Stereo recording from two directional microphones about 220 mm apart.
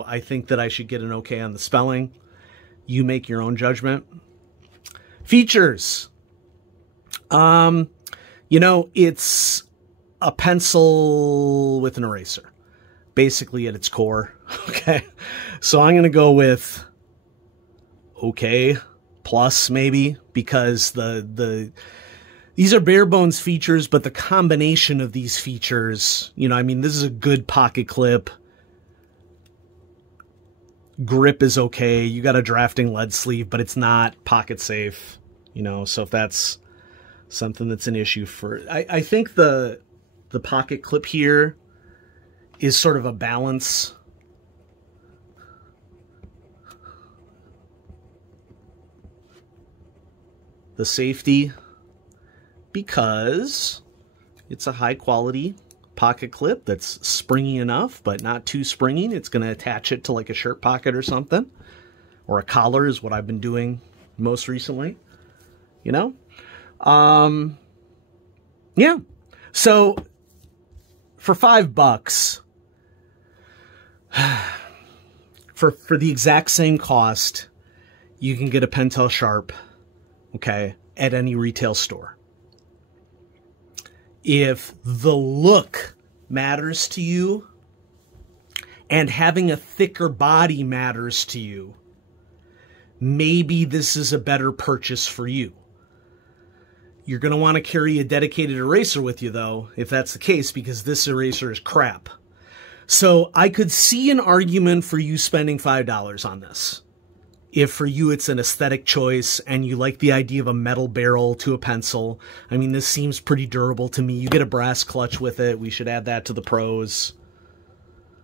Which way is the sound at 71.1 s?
45° right (ahead or behind).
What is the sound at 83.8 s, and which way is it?
Speech, 45° right (ahead or behind).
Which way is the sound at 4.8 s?
40° right (ahead or behind).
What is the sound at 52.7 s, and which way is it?
Speech, 45° right (ahead or behind).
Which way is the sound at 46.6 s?
45° right (ahead or behind).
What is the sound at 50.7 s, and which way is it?
Speech, 45° right (ahead or behind).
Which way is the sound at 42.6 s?
40° right (ahead or behind).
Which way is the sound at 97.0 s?
50° right (ahead or behind).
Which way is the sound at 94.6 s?
50° right (ahead or behind).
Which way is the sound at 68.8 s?
45° right (ahead or behind).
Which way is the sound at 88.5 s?
45° right (ahead or behind).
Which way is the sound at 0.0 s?
50° right (ahead or behind).